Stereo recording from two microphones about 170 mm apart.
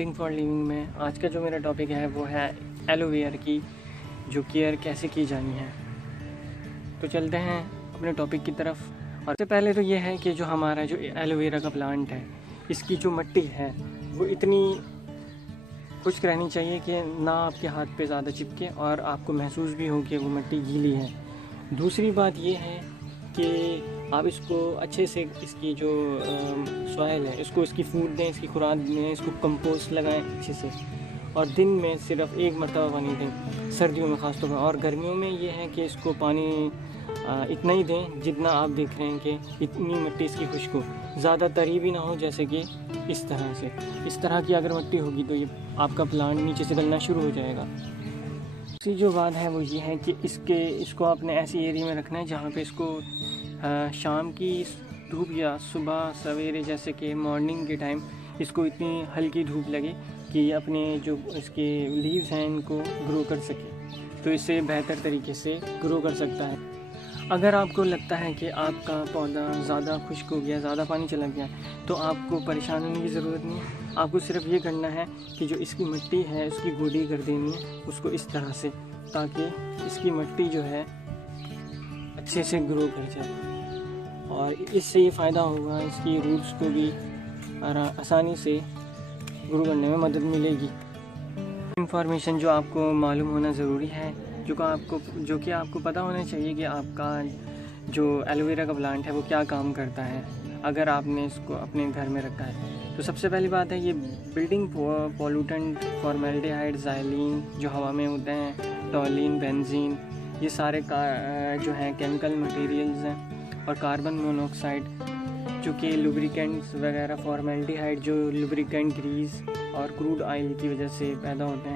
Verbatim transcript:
For living में आज का जो मेरा टॉपिक है वो है एलोवेरा की जो केयर कैसे की जानी है। तो चलते हैं अपने टॉपिक की तरफ। और सबसे पहले तो ये है कि जो हमारा जो एलोवेरा का प्लांट है इसकी जो मिट्टी है वो इतनी खुश्क रहनी चाहिए कि ना आपके हाथ पे ज़्यादा चिपके और आपको महसूस भी हो कि वो मिट्टी गीली है। दूसरी बात ये है कि आप इसको अच्छे से इसकी जो सॉइल है इसको इसकी फूड दें, इसकी खुराक दें, इसको कंपोस्ट लगाएं अच्छे से और दिन में सिर्फ एक मरतबा पानी दें, सर्दियों में ख़ास तौर पर। और गर्मियों में ये है कि इसको पानी इतना ही दें जितना आप देख रहे हैं कि इतनी मिट्टी इसकी खुश्क हो, ज़्यादा तरी भी ना हो जैसे कि इस तरह से। इस तरह की अगर मिट्टी होगी तो ये आपका प्लांट नीचे से गलना शुरू हो जाएगा। दूसरी जो बात है वो ये है कि इसके इसको आपने ऐसी एरिया में रखना है जहाँ पे इसको आ, शाम की धूप या सुबह सवेरे जैसे कि मॉर्निंग के टाइम इसको इतनी हल्की धूप लगे कि अपने जो इसके लीव्स हैं इनको ग्रो कर सके, तो इससे बेहतर तरीके से ग्रो कर सकता है। अगर आपको लगता है कि आपका पौधा ज़्यादा खुश्क हो गया, ज़्यादा पानी चला गया, तो आपको परेशान होने की ज़रूरत नहीं है। आपको सिर्फ ये करना है कि जो इसकी मिट्टी है उसकी गोडी कर देनी है उसको इस तरह से, ताकि इसकी मिट्टी जो है अच्छे से ग्रो कर जाए। और इससे ये फ़ायदा होगा, इसकी रूट्स को भी आसानी से ग्रो करने में मदद मिलेगी। इंफॉर्मेशन जो आपको मालूम होना ज़रूरी है, जो कि आपको जो कि आपको पता होना चाहिए कि आपका जो एलोवेरा का प्लांट है वो क्या काम करता है अगर आपने इसको अपने घर में रखा है। तो सबसे पहली बात है ये बिल्डिंग पॉल्यूटेंट फॉर्मेल्डिहाइड, ज़ाइलिन जो हवा में होते हैं, टॉलिन, बेंजीन, ये सारे का जो हैं केमिकल मटेरियल्स हैं, और कार्बन मोनोऑक्साइड जो कि लुब्रिकेंट्स वगैरह, फॉर्मेल्डिहाइड जो लुब्रिकेंट ग्रीस और क्रूड ऑयल की वजह से पैदा होते हैं।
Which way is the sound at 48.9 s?
30° right (ahead or behind).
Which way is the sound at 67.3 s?
5° right (ahead or behind).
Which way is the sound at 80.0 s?
20° left (ahead or behind).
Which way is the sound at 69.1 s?
20° right (ahead or behind).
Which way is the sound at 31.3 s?
35° right (ahead or behind).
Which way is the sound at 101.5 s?
Centre (ahead or behind).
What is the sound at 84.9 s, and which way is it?
Speech, 35° right (ahead or behind).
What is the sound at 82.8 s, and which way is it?
Speech, centre (ahead or behind).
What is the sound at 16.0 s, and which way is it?
Speech, 20° left (ahead or behind).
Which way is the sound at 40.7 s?
35° right (ahead or behind).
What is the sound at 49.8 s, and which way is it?
Speech, 15° right (ahead or behind).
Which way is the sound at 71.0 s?
15° right (ahead or behind).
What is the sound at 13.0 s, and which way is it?
Speech, 20° left (ahead or behind).